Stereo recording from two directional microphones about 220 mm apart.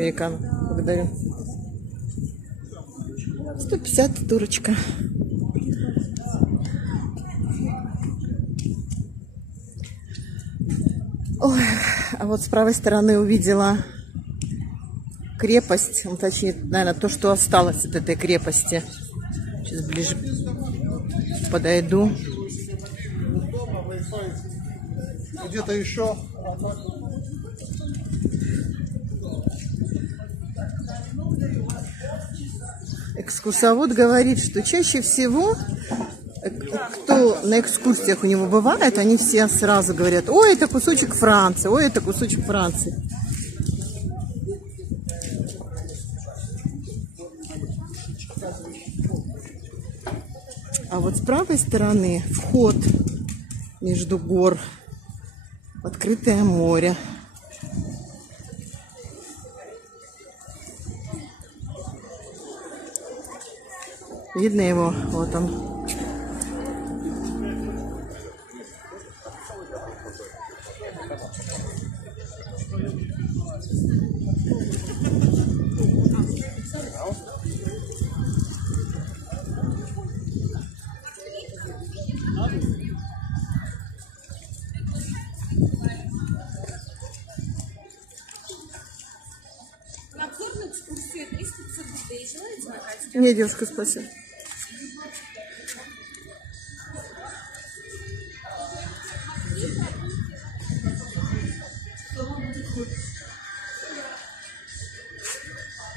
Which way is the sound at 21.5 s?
5° right (ahead or behind).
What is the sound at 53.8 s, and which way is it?
Speech, 30° right (ahead or behind).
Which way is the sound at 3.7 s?
25° right (ahead or behind).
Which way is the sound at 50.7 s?
25° right (ahead or behind).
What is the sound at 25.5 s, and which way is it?
Speech, centre (ahead or behind).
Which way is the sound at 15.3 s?
15° right (ahead or behind).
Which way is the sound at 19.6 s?
5° right (ahead or behind).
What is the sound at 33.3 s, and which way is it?
Speech, 15° right (ahead or behind).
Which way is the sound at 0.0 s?
5° right (ahead or behind).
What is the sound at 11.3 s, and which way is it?
A woman's voice, 15° right (ahead or behind).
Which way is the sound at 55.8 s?
30° right (ahead or behind).